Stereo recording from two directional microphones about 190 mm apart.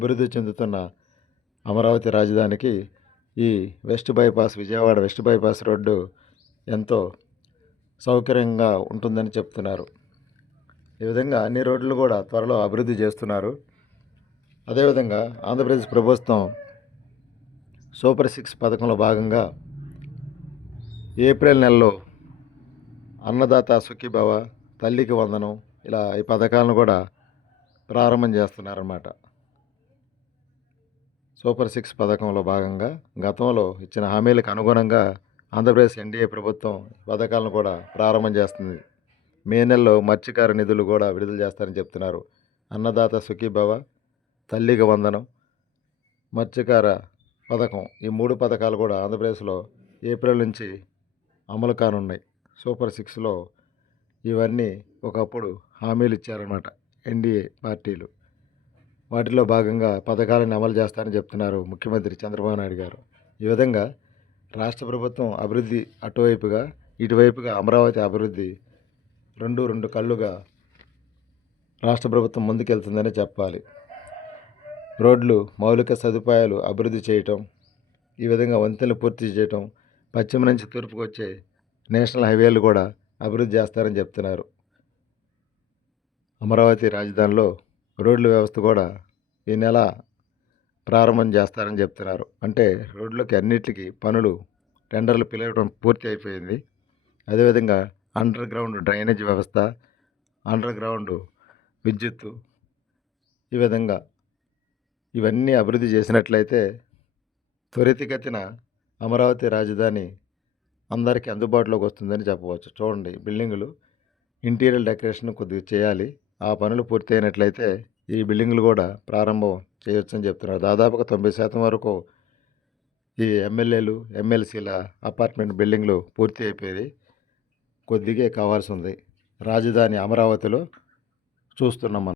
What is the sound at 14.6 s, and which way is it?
Speech, 35° left (ahead or behind).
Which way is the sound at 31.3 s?
40° left (ahead or behind).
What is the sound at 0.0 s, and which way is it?
Speech, 40° left (ahead or behind).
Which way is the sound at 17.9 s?
40° left (ahead or behind).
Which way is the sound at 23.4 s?
50° left (ahead or behind).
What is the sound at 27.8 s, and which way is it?
Speech, 50° left (ahead or behind).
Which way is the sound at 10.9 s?
25° left (ahead or behind).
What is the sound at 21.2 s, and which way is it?
Speech, 40° left (ahead or behind).